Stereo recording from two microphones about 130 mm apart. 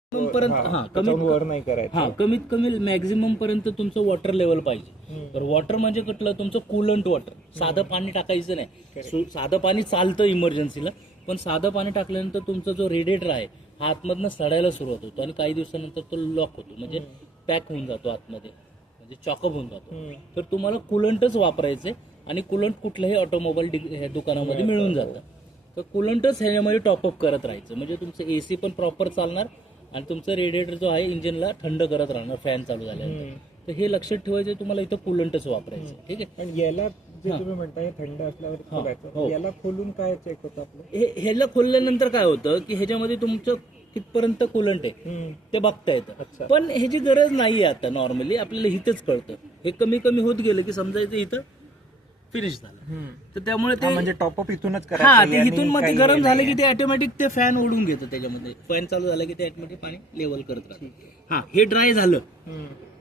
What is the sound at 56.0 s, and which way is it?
Speech, 40° left (ahead or behind).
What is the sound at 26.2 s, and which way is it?
Speech, 30° left (ahead or behind).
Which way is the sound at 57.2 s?
90° left.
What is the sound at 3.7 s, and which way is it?
A man's voice, 55° left (ahead or behind).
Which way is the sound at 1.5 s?
65° left (ahead or behind).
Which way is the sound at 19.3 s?
45° left (ahead or behind).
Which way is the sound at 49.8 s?
25° left (ahead or behind).